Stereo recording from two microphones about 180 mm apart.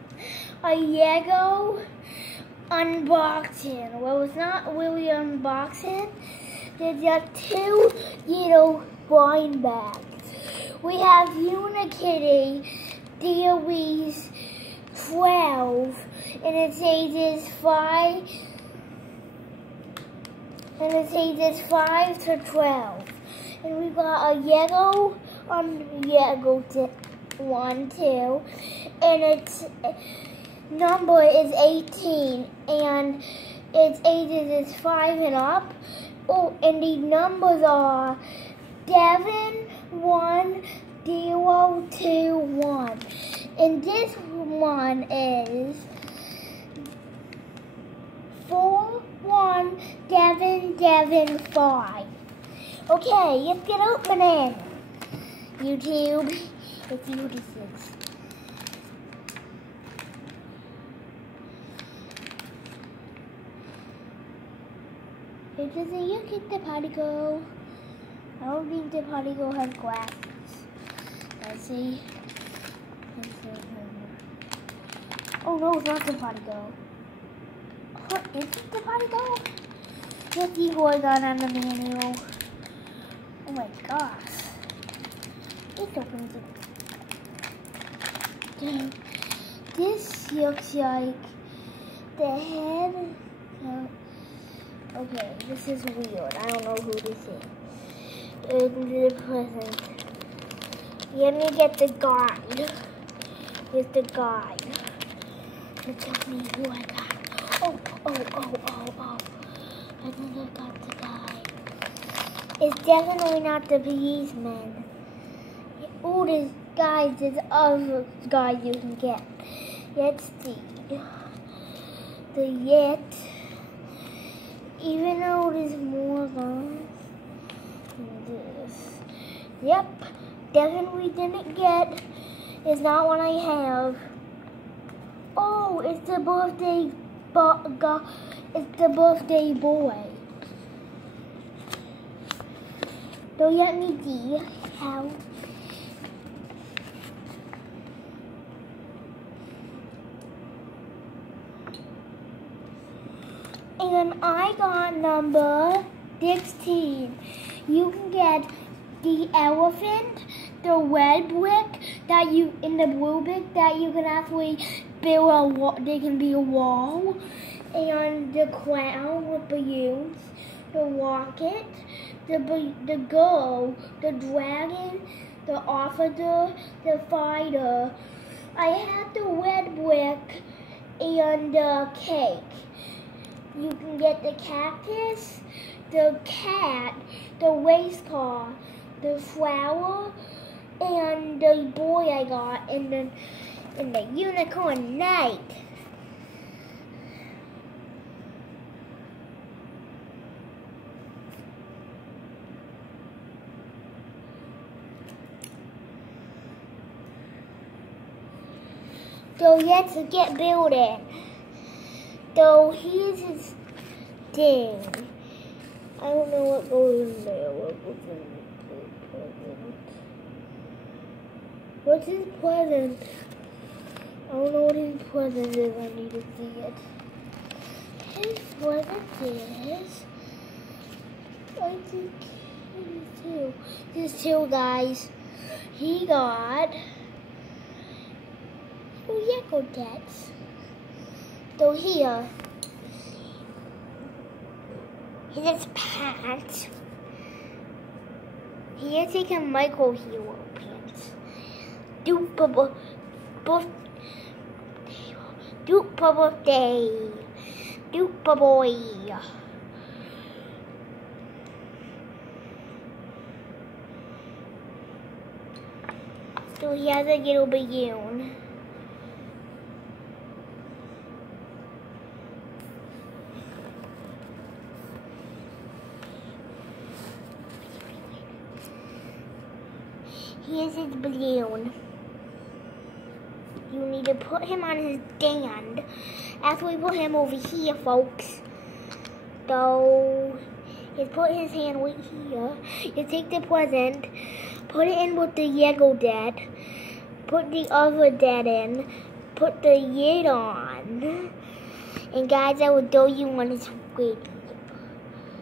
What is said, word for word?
a Lego unboxing. Well, it's not really unboxing. There's just two little blind bags. We have Unikitty D O E's twelve, and its ages five, and its ages five to twelve. And we got a yellow um yellow one too, and its number is eighteen, and its ages is five and up. Oh, and the numbers are Devin one zero two one, and this one is four one Devin Devin five. Okay, let's get opening. YouTube, let's see what this is. It doesn't look at the potty girl. I don't think the potty girl has glasses. Let's see. Let's see. Oh no, it's not the potty girl. What is it, the potty girl? Let's see who I got on the manual. Oh my gosh. This opens it. Dang. This looks like the head. No. Okay, this is weird. I don't know who this is. It's the present. Let me get the guide. Here's the guide. To tell me who I got. Oh, oh, oh, oh, oh. I think I got the guide. It's definitely not the policeman. Oh, there's guys, there's other guys you can get. Let's see. The yet. Even though there's more than this. Yep, definitely didn't get. It's not one I have. Oh, it's the birthday bo it's the birthday boy. So let me see how. And I got number sixteen. You can get the elephant, the red brick that you in the blue brick that you can actually build a wall. They can be a wall, and the clown with balloons. the rocket, the, the girl, the dragon, the officer, the fighter. I have the red brick and the cake. You can get the cactus, the cat, the race car, the flower, and the boy I got, and the, and the unicorn knight. So let's get building. So here's his thing. I don't know what goes in there. What goes in there? What's his present? I don't know what his present is. I need to see it. His present is, I think it is two. There's two guys. He got Echo Cats. So here, here's pants. Here's a micro hero pants. Super Super birthday. Super boy. So he has a little balloon. Here's his balloon. You need to put him on his stand. After we put him over here, folks. So, just put his hand right here. You take the present, put it in with the Lego dad, put the other dad in, put the lid on. And guys, I will show you when it's ready.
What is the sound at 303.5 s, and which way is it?
A woman's voice, 30° left (ahead or behind).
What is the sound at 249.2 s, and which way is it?
A woman's voice, 45° left (ahead or behind).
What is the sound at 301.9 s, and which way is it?
A child's voice, centre (ahead or behind).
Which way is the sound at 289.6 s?
15° left (ahead or behind).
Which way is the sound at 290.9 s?
35° left (ahead or behind).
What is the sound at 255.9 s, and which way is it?
Child singing, 35° left (ahead or behind).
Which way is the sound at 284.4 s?
40° left (ahead or behind).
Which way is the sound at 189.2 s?
15° left (ahead or behind).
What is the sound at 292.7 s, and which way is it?
A woman's voice, 40° left (ahead or behind).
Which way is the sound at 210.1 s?
30° left (ahead or behind).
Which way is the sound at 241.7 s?
15° right (ahead or behind).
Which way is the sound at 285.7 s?
40° left (ahead or behind).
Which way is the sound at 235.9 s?
Centre (ahead or behind).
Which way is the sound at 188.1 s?
15° left (ahead or behind).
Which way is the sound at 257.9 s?
40° left (ahead or behind).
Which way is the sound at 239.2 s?
Centre (ahead or behind).